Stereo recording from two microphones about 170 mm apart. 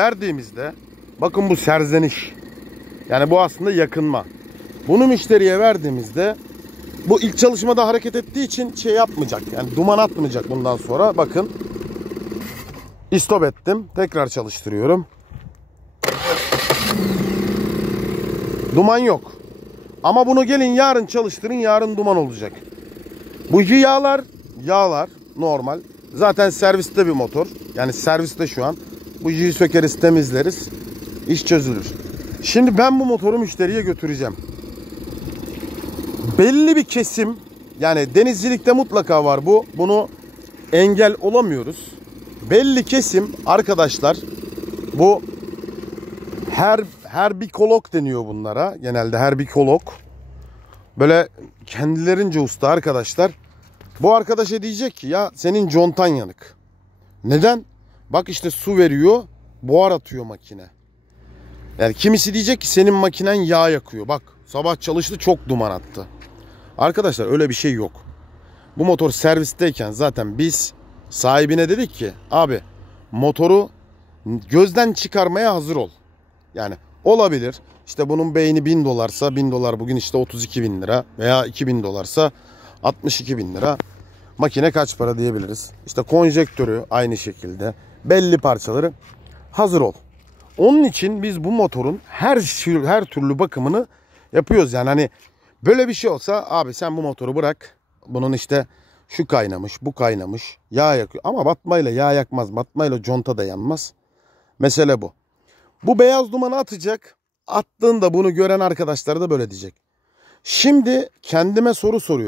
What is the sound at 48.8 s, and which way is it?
Speech, 10° right (ahead or behind).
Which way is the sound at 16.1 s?
10° right (ahead or behind).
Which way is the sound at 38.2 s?
30° right (ahead or behind).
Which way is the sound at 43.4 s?
5° right (ahead or behind).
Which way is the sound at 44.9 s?
15° right (ahead or behind).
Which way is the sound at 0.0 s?
5° right (ahead or behind).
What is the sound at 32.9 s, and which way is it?
Speech, 20° right (ahead or behind).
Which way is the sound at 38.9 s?
30° right (ahead or behind).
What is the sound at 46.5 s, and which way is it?
Speech, 15° right (ahead or behind).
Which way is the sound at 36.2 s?
15° right (ahead or behind).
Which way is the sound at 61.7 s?
Centre (ahead or behind).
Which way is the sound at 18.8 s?
10° right (ahead or behind).